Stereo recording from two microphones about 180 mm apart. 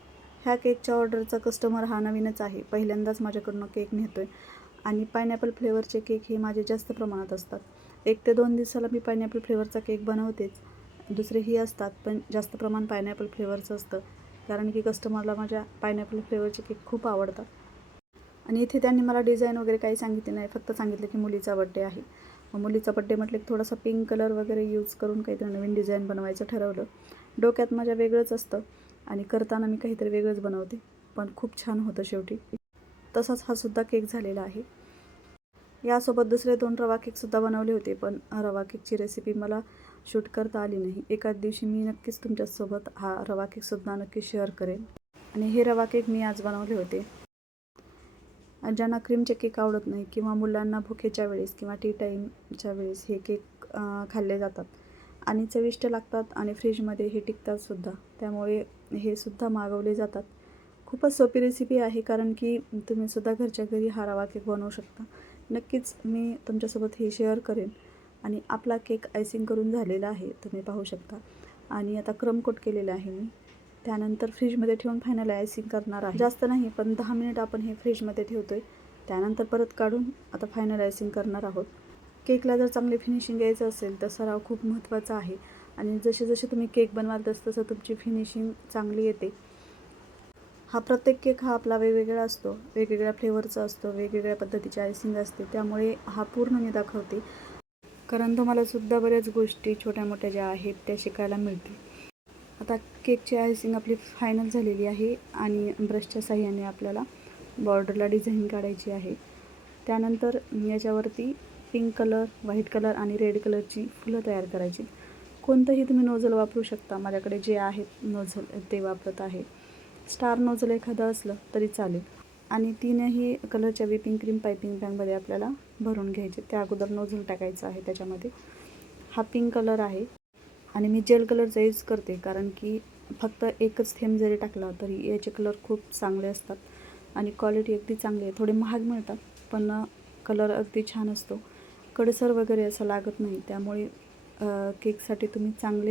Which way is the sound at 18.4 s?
20° right (ahead or behind).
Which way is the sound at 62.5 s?
10° right (ahead or behind).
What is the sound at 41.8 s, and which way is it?
Speech, 15° right (ahead or behind).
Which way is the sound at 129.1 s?
10° right (ahead or behind).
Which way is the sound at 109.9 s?
15° right (ahead or behind).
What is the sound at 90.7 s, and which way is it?
Speech, 20° right (ahead or behind).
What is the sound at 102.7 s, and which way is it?
Speech, 20° right (ahead or behind).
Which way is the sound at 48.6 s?
15° right (ahead or behind).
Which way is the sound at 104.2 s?
20° right (ahead or behind).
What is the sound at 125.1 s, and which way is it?
Speech, 15° right (ahead or behind).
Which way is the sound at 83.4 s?
15° right (ahead or behind).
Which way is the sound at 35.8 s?
15° right (ahead or behind).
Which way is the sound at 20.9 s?
15° right (ahead or behind).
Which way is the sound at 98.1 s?
20° right (ahead or behind).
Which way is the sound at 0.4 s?
15° right (ahead or behind).